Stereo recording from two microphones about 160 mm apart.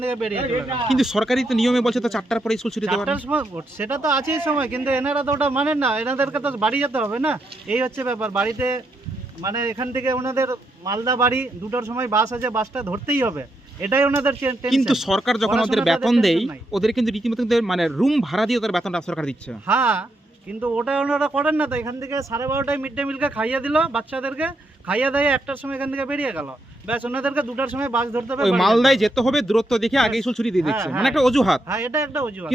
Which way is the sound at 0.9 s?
Centre (ahead or behind).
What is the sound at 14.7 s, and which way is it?
Speech, centre (ahead or behind).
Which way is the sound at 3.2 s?
10° right (ahead or behind).